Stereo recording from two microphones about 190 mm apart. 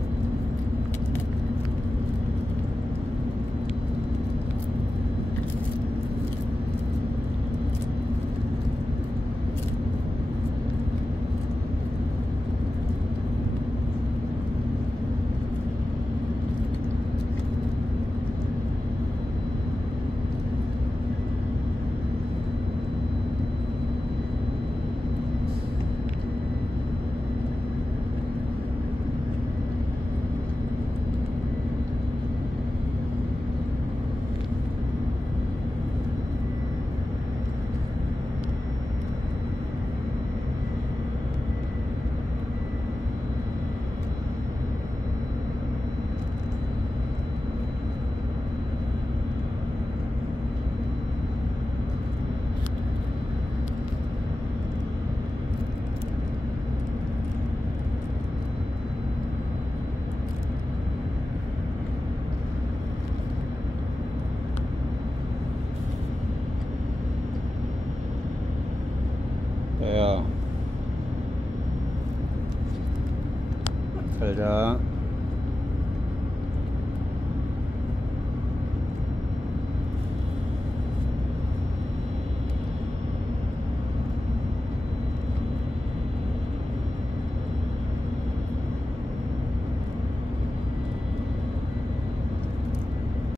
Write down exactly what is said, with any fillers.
Ja. Alter.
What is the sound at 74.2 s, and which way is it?
Speech, 10° right (ahead or behind).